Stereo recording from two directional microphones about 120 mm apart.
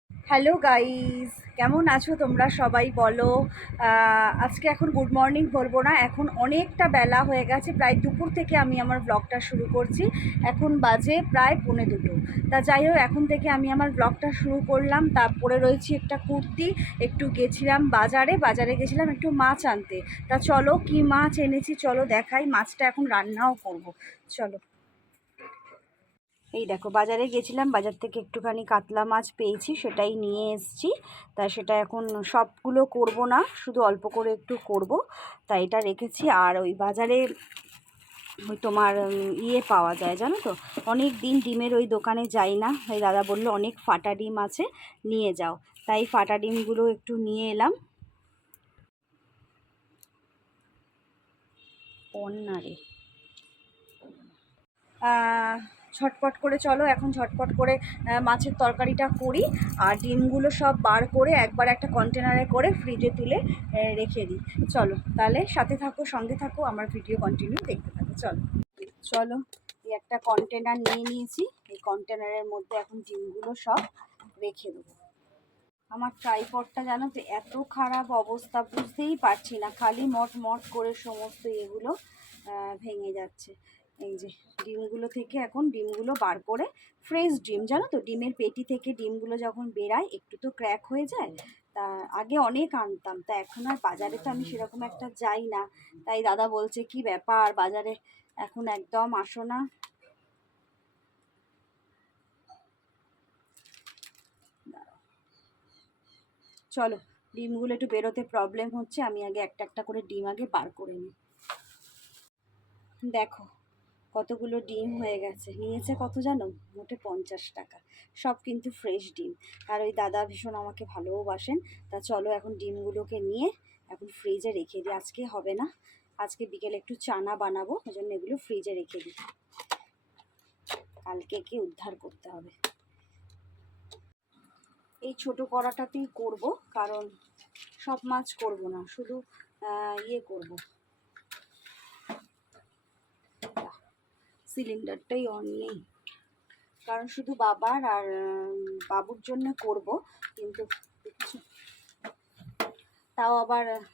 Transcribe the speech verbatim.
Hello guys, কেমন আছো তোমরা সবাই বলো। আজকে এখন গুড মর্নিং বলবো না, এখন অনেকটা বেলা হয়ে গেছে, প্রায় দুপুর থেকে আমি আমার ব্লগটা শুরু করছি। এখন বাজে প্রায় পৌনে দুটো। তা যাই হোক, এখন থেকে আমি আমার ব্লগটা শুরু করলাম। তারপরে রয়েছি একটা কুর্তি, একটু গেছিলাম বাজারে বাজারে গেছিলাম একটু মাছ আনতে। তা চলো কি মাছ এনেছি চলো দেখাই, মাছটা এখন রান্নাও করব। চলো, এই দেখো বাজারে গেছিলাম, বাজার থেকে একটুখানি কাতলা মাছ পেয়েছি, সেটাই নিয়ে এসেছি। তা সেটা এখন সবগুলো করব না, শুধু অল্প করে একটু করব, তাই এটা রেখেছি। আর ওই বাজারে ওই তোমার ইয়ে পাওয়া যায় জানো তো, অনেক দিন ডিমের ওই দোকানে যাই না, ওই দাদা বললো অনেক ফাটা ডিম আছে নিয়ে যাও, তাই ফাটা ডিমগুলো একটু নিয়ে এলাম। পন্নারে ঝটপট করে চলো এখন ঝটপট করে মাছের তরকারিটা করি, আর ডিমগুলো সব বার করে একবার একটা কন্টেনারে করে ফ্রিজে তুলে রেখে দিই। চলো তাহলে সাথে থাকো, সঙ্গে থাকো, আমার ভিডিও কন্টিনিউ দেখতে থাকো। চলো চলো এই একটা কন্টেনার নিয়ে নিয়েছি, এই কন্টেনারের মধ্যে এখন ডিমগুলো সব রেখে দেবো। আমার ট্রাইপডটা জানো তো এত খারাপ অবস্থা, বুঝতেই পারছি না, খালি মট মট করে সমস্ত এগুলো ভেঙে যাচ্ছে। এই যে ডিমগুলো থেকে এখন ডিমগুলো বার করে, ফ্রেশ ডিম জানো তো, ডিমের পেটি থেকে ডিমগুলো যখন বেরায় একটু তো ক্র্যাক হয়ে যায়। তা আগে অনেক আনতাম, তা এখন আর বাজারে তো আমি সেরকম একটা যাই না, তাই দাদা বলছে কি ব্যাপার বাজারে এখন একদম আসো না। চলো ডিমগুলো একটু বেরোতে প্রবলেম হচ্ছে, আমি আগে একটা একটা করে ডিম আগে বার করে নিই। দেখো কতগুলো ডিম হয়ে গেছে, নিয়েছে কত জানো, মোটে পঞ্চাশ টাকা, সব কিন্তু ফ্রেশ ডিম। আর ওই দাদা ভীষণ আমাকে ভালোবাসেন। তা চলো এখন ডিমগুলোকে নিয়ে এখন ফ্রিজে রেখে দিই, আজকে হবে না, আজকে বিকেলে একটু চানা বানাবো, ওই জন্য এগুলো ফ্রিজে রেখে দিই, কালকে কি উদ্ধার করতে হবে। এই ছোটো কড়াটাতেই করব, কারণ সব মাছ করব না, শুধু ইয়ে করব। সিলিন্ডারটাই অন নেই, কারণ শুধু বাবার আর বাবুর জন্য করব, কিন্তু তাও আবার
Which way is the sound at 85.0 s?
30° left (ahead or behind).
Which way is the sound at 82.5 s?
30° left (ahead or behind).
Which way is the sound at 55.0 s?
15° right (ahead or behind).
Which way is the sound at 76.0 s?
25° left (ahead or behind).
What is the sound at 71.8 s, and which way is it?
Speech, 35° left (ahead or behind).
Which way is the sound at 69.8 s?
25° left (ahead or behind).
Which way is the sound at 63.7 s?
25° right (ahead or behind).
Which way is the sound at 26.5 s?
10° right (ahead or behind).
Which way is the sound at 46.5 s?
25° right (ahead or behind).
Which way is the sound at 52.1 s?
Centre (ahead or behind).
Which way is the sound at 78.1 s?
35° left (ahead or behind).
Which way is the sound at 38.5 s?
10° right (ahead or behind).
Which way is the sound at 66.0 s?
20° right (ahead or behind).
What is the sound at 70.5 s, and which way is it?
Speech, 25° left (ahead or behind).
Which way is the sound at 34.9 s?
20° right (ahead or behind).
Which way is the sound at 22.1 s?
10° right (ahead or behind).